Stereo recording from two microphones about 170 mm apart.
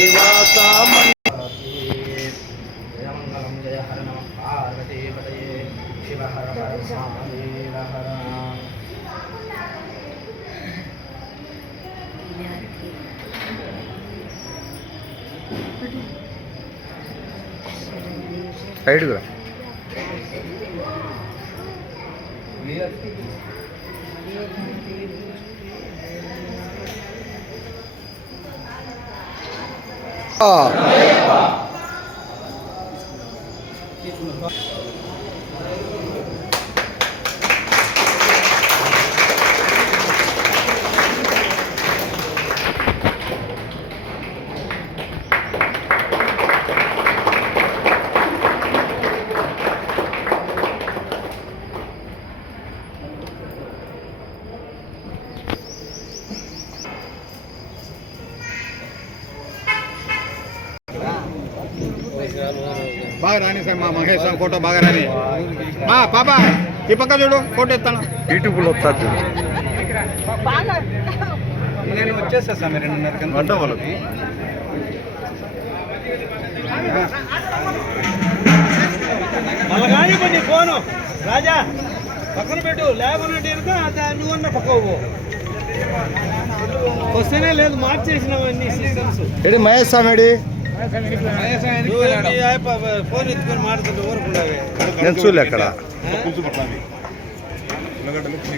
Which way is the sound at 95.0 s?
10° left (ahead or behind).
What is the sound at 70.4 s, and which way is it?
Vehicle, 5° right (ahead or behind).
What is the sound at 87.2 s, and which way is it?
Speech, 65° right (ahead or behind).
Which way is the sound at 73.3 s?
10° left (ahead or behind).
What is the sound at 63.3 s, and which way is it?
A man's voice, 55° right (ahead or behind).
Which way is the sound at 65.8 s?
45° right (ahead or behind).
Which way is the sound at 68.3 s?
5° right (ahead or behind).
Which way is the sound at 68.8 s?
15° right (ahead or behind).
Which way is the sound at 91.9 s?
35° right (ahead or behind).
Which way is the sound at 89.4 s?
30° left (ahead or behind).